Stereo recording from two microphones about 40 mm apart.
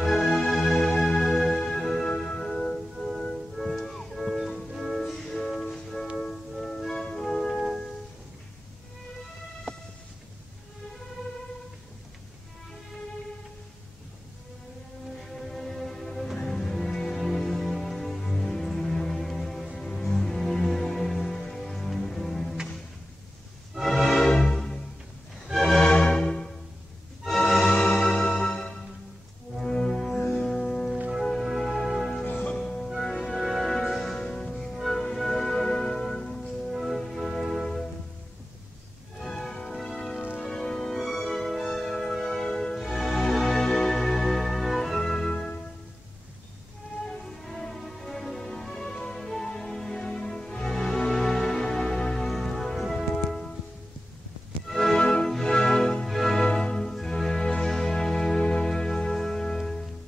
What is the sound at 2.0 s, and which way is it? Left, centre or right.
Music, left.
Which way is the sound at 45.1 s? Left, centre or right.
Centre.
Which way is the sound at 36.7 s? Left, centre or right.
Centre.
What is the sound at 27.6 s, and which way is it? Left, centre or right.
Music, left.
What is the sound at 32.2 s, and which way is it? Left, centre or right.
Music, left.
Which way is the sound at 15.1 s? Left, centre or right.
Centre.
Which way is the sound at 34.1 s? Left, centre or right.
Centre.